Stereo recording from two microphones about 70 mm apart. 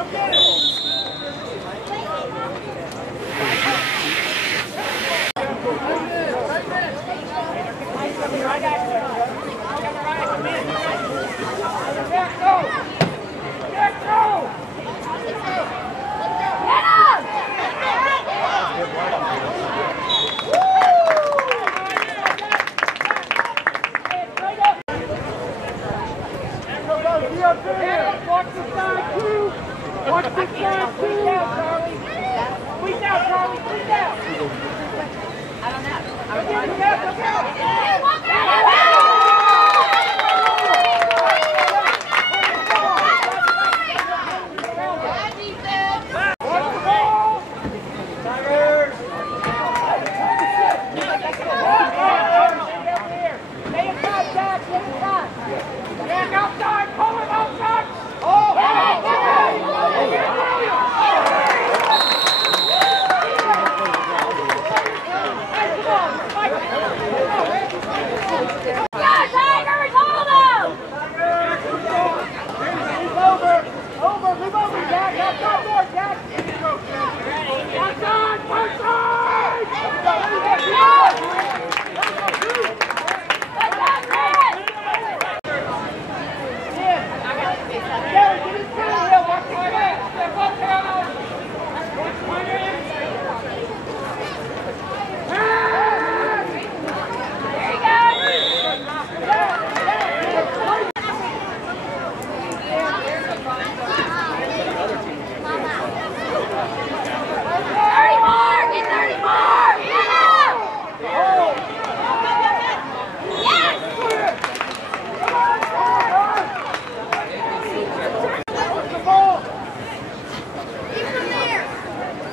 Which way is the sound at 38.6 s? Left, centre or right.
Left.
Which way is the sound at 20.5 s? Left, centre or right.
Centre.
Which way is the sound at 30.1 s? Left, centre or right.
Centre.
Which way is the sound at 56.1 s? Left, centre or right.
Centre.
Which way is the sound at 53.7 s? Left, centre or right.
Centre.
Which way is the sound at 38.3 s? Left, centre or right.
Centre.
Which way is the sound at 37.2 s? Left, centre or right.
Centre.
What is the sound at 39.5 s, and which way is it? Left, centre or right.
Run, centre.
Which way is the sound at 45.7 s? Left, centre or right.
Centre.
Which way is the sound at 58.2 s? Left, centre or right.
Centre.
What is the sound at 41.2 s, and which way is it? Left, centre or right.
Run, centre.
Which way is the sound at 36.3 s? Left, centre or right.
Centre.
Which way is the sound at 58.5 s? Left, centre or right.
Centre.